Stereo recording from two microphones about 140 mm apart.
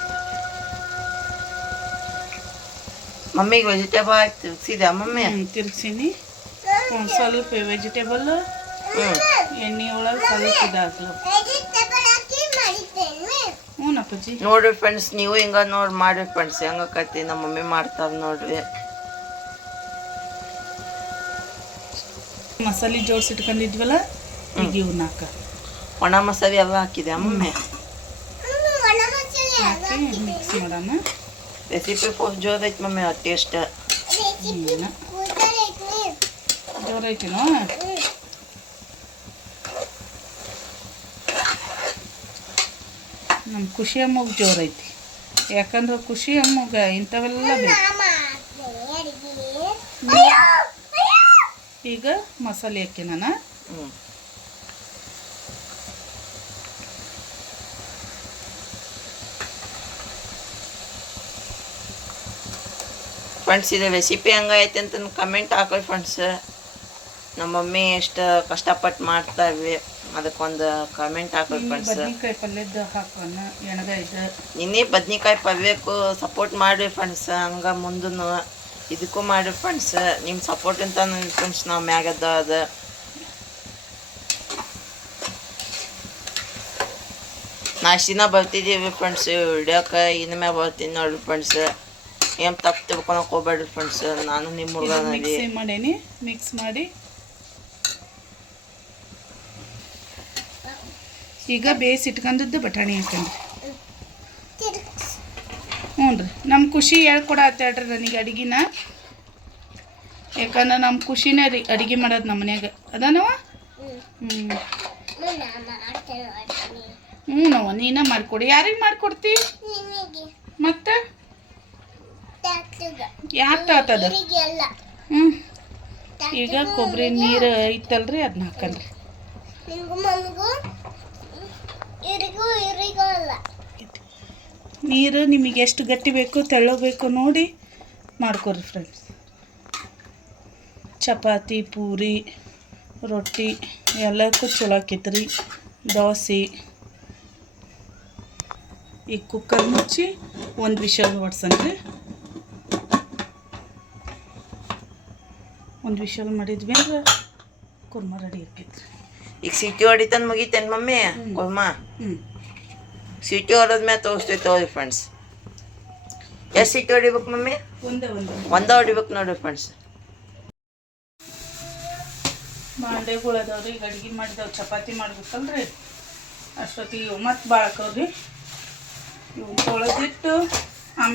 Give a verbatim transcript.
ಮಮ್ಮಿಗೆ vegetable ತಿರ್ಗಿಸಿದ mummy ತಿರ್ಗಿಸೀನಿ ಒಂದು ಸ್ವಲ್ಪ ವೆಜಿಟೇಬಲ್ ಎಣ್ಣೆ ಒಳಗೆ ಸ್ವಲ್ಪ ಇದಾಗಲು ಹ್ಞೂನಪ್ಪಜ್ಜಿ ನೋಡ್ರಿ ಫ್ರೆಂಡ್ಸ್ ನೀವು ಹಿಂಗೆ ನೋಡಿ ಮಾಡ್ರಿ ಫ್ರೆಂಡ್ಸ್ ಹೆಂಗಕ್ಕೈತಿ ನಮ್ಮ ಮಮ್ಮಿ ಮಾಡ್ತಾರೆ ನೋಡ್ರಿ ಮಸಾಲೆ ಜೋಡಿಸಿಟ್ಕೊಂಡಿದ್ವಲ್ಲ ಈಗ ಇವನ್ನ ಹಾಕ ಒಣ ಮಸಾಲೆ ಎಲ್ಲ ಹಾಕಿದೆ ಮಮ್ಮಿ ಹಾಕಿ ಮಿಕ್ಸ್ ಮಾಡೋಣ ರೆಸಿಪಿ ಫುಲ್ ಜೋರೈತಿ ಮಮ್ಮಿ ಟೇಸ್ಟ್ ಜೋರೈತಿನೋ ನಮ್ಮ ಖುಷಿ ಅಮ್ಮಗೆ ಜೋರೈತಿ ಯಾಕಂದ್ರೆ ಖುಷಿ ಅಮ್ಮಗೆ ಇಂಥವೆಲ್ಲ ಬೇಕು ಈಗ ಮಸಾಲೆ ಹಾಕಿ ನಾನು ಫ್ರೆಂಡ್ಸ್ ಇದು ರೆಸಿಪಿ ಹೆಂಗೈತೆ ಅಂತ ಕಮೆಂಟ್ ಹಾಕೊಳ್ಳಿ ಫ್ರೆಂಡ್ಸ್ ನಮ್ಮ ಮಮ್ಮಿ ಎಷ್ಟು ಕಷ್ಟಪಟ್ಟು ಮಾಡ್ತಾವೆ ಅದಕ್ಕೊಂದು ಕಮೆಂಟ್ ಹಾಕೊಳ್ಳಿ ಫ್ರೆಂಡ್ಸ್ ಬದ್ನಿಕಾಯಿ ಪಲ್ಯದ್ದು ಹಾಕೋಣ ಎಣ್ಗಾಯ್ದು ನಿನ್ನೆ ಬದ್ನಿಕಾಯಿ ಪಲ್ಯಕ್ಕೂ ಸಪೋರ್ಟ್ ಮಾಡಿ ಫ್ರೆಂಡ್ಸ್ ಹಂಗೆ ಮುಂದೂ ಇದಕ್ಕೂ ಮಾಡಿ ಫ್ರೆಂಡ್ಸ್ ನಿಮ್ಮ ಸಪೋರ್ಟ್ ಅಂತ ಫ್ರೆಂಡ್ಸ್ ನಾವು ಮ್ಯಾಗದ ಅದು ನಾಷ್ಟಿನ ಬರ್ತಿದ್ದೀವಿ ಫ್ರೆಂಡ್ಸ್ ವಿಡಿಯೋಕ್ಕೆ ಇನ್ನು ಮ್ಯಾಗ ಬರ್ತೀನಿ ನೋಡ್ರಿ ಫ್ರೆಂಡ್ಸ್ ಏನು ತಪ್ಪು ತಿಳ್ಕೊಳಕ್ಕೆ ಹೋಗ್ಬೇಡ್ರಿ ಫ್ರೆಂಡ್ಸ್ ನಾನು ನಿಮ್ಮ ಹುಡುಗ ಮಿಕ್ಸಿ ಮಾಡೀನಿ ಮಿಕ್ಸ್ ಮಾಡಿ ಈಗ ಬೇಯಿಸಿ ಇಟ್ಕೊಂಡಿದ್ದು ಬಟಾಣಿ ಹಾಕೊಂಡ್ರಿ ಹ್ಞೂ ರೀ ನಮ್ಮ ಖುಷಿ ಹೇಳ್ಕೊಡತ್ತೇಳ್ರಿ ನನಗೆ ಅಡುಗೆನ ಯಾಕಂದ್ರೆ ನಮ್ಮ ಖುಷಿನೇ ರೀ ಅಡುಗೆ ಮಾಡೋದು ನಮ್ಮ ಮನ್ಯಾಗ ಅದಾನವ ಹ್ಞೂ ಹ್ಞೂ ನಾವು ನೀನೇ ಮಾಡಿಕೊಡಿ ಯಾರಿಗೆ ಮಾಡಿಕೊಡ್ತಿ ಮತ್ತೆ ಯಾಕೆ ತಾತದ ಹ್ಞೂ ಈಗ ಕೊಬ್ಬರಿ ನೀರು ಐತಲ್ರಿ ಅದನ್ನ ಹಾಕಲ್ರಿ ನೀರು ನಿಮಗೆ ಎಷ್ಟು ಗಟ್ಟಿ ಬೇಕು ತೆಳ್ಳಬೇಕು ನೋಡಿ ಮಾಡ್ಕೊರಿ ಫ್ರೆಂಡ್ಸ್ ಚಪಾತಿ ಪೂರಿ ರೊಟ್ಟಿ ಎಲ್ಲಕ್ಕೂ ಚಲೋ ಆಕೈತ್ರಿ ದೋಸೆ ಈಗ ಕುಕ್ಕರ್ ಮುಚ್ಚಿ ಒಂದು ವಿಷಲ್ ಹೊಡ್ಸನ್ರಿ ಒಂದು ವಿಷಲ್ ಮಾಡಿದ್ವಿ ಅಂದ್ರೆ ಕುರ್ಮ ರೆಡಿ ಆಕೈತ್ರಿ ಈಗ ಸಿಟಿ ಹೊಡಿತಂದು ಮುಗಿತೇನೆ ಮಮ್ಮಿ ಕುರ್ಮ ಹ್ಞೂ ಸಿಟಿ ಹೊಡೋದ್ಮೇಲೆ ತೋರಿಸ್ತೀವಿ ತಗೋರಿ ಫ್ರೆಂಡ್ಸ್ ಎಷ್ಟು ಸಿಟಿ ಹೊಡಿಬೇಕು ಮಮ್ಮಿ ಒಂದೇ ಒಂದು ಒಂದೇ ಹೊಡಿಬೇಕು ನೋಡಿರಿ ಫ್ರೆಂಡ್ಸ್ ಬಾಂಡೆಗಳು ಅದಾವ್ರಿ ಈಗ ಅಡುಗೆ ಮಾಡಿದವು ಚಪಾತಿ ಮಾಡ್ಬೇಕಲ್ರಿ ಅಷ್ಟೊತ್ತಿಗೆ ಮತ್ತು ಭಾಳ ಹಾಕವ್ರಿ ಇವು ತೊಳೆದಿಟ್ಟು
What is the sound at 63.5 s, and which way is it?
Speech, centre (ahead or behind).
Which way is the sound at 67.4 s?
5° left (ahead or behind).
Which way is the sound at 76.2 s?
15° left (ahead or behind).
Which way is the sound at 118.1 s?
90° right.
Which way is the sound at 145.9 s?
90° right.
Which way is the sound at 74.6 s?
Centre (ahead or behind).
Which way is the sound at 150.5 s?
90° right.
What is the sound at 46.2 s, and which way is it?
A child's voice, 90° right.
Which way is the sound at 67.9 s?
Centre (ahead or behind).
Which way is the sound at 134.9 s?
70° right (ahead or behind).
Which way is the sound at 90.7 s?
Centre (ahead or behind).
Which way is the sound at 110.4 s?
90° right.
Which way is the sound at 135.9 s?
65° right (ahead or behind).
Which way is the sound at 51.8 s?
90° right.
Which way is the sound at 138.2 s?
90° right.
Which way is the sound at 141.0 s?
90° right.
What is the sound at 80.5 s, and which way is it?
Frying, 10° left (ahead or behind).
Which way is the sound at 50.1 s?
90° right.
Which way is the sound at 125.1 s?
70° right (ahead or behind).